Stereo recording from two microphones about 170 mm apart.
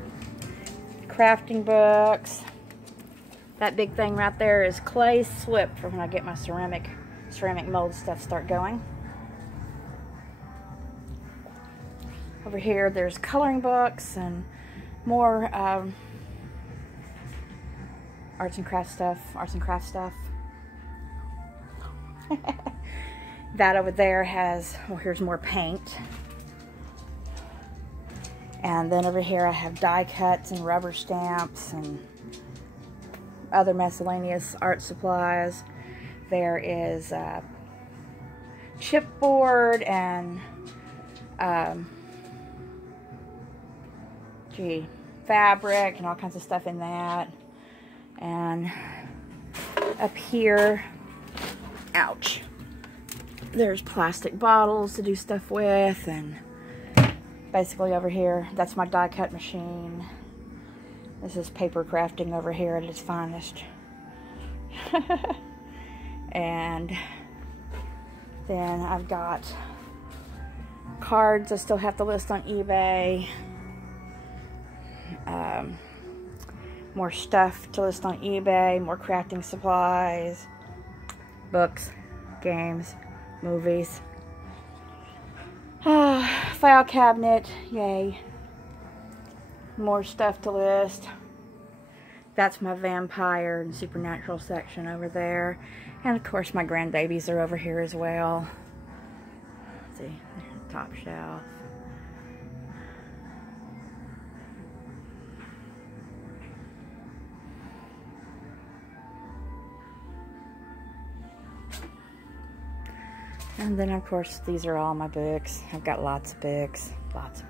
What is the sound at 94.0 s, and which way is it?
Speech, 5° left (ahead or behind).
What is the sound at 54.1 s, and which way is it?
A woman's voice, 5° right (ahead or behind).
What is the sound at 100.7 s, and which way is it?
Speech, centre (ahead or behind).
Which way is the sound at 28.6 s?
20° right (ahead or behind).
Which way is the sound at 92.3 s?
5° left (ahead or behind).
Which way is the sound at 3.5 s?
5° right (ahead or behind).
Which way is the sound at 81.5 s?
10° right (ahead or behind).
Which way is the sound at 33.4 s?
15° right (ahead or behind).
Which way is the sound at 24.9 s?
15° right (ahead or behind).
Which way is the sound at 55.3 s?
5° left (ahead or behind).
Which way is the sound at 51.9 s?
20° right (ahead or behind).